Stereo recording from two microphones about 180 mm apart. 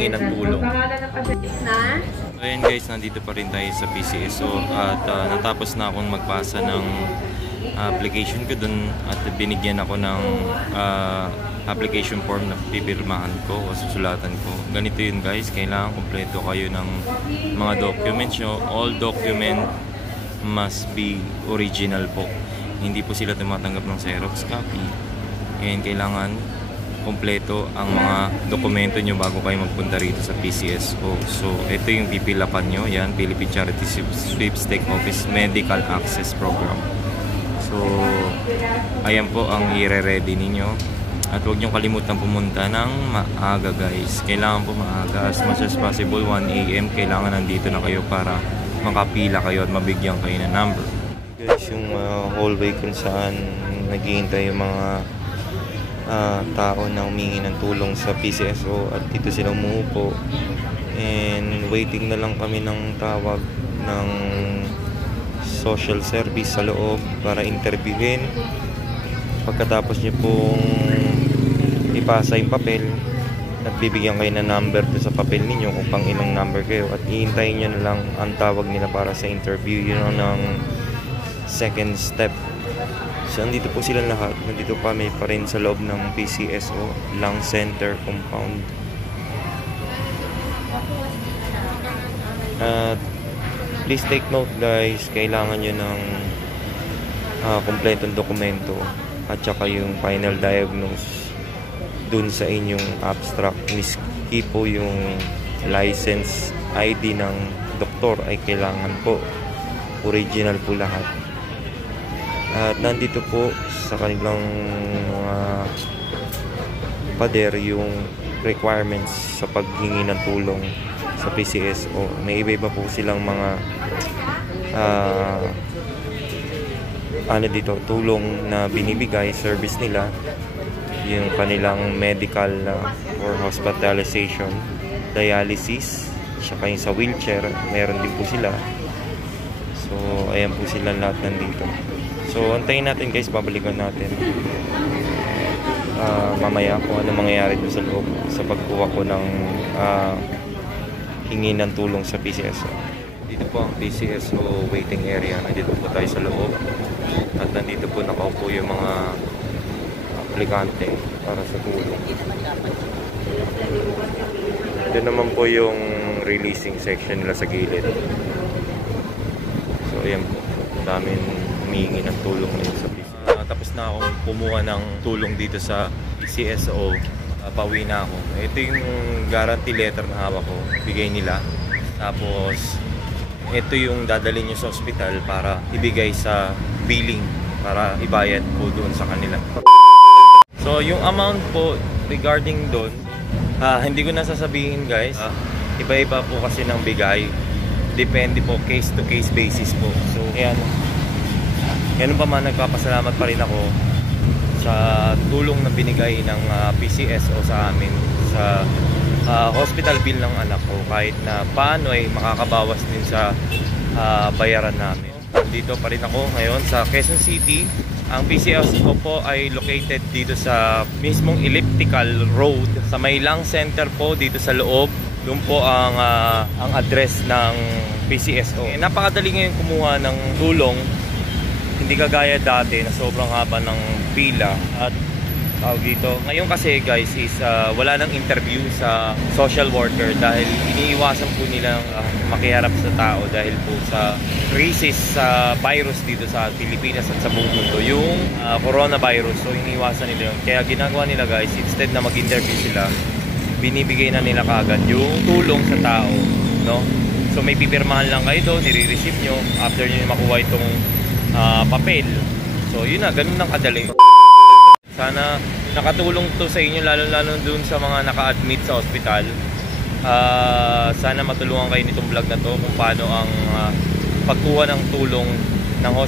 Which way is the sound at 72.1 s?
5° right (ahead or behind).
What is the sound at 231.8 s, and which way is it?
Speech, 10° right (ahead or behind).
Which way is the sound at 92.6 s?
5° right (ahead or behind).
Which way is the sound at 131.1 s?
10° right (ahead or behind).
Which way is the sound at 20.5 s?
Centre (ahead or behind).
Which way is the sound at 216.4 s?
10° right (ahead or behind).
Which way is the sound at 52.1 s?
5° right (ahead or behind).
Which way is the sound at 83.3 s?
Centre (ahead or behind).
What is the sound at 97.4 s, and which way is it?
Speech, 10° right (ahead or behind).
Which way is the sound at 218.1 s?
5° right (ahead or behind).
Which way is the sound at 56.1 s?
5° left (ahead or behind).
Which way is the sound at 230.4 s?
5° right (ahead or behind).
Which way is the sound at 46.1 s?
5° left (ahead or behind).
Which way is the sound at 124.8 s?
10° right (ahead or behind).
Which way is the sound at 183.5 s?
Centre (ahead or behind).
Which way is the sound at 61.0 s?
Centre (ahead or behind).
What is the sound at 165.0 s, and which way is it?
Speech, 15° right (ahead or behind).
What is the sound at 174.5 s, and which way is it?
Speech, 5° right (ahead or behind).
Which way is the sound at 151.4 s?
5° right (ahead or behind).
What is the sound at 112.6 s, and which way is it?
Speech, 15° right (ahead or behind).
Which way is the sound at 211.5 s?
5° right (ahead or behind).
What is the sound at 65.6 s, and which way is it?
Speech, centre (ahead or behind).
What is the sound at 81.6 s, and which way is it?
Speech, 5° right (ahead or behind).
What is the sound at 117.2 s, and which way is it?
Speech, 15° right (ahead or behind).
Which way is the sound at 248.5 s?
10° right (ahead or behind).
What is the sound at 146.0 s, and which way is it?
Speech, 10° right (ahead or behind).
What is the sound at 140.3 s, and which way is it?
Speech, centre (ahead or behind).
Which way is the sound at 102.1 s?
10° right (ahead or behind).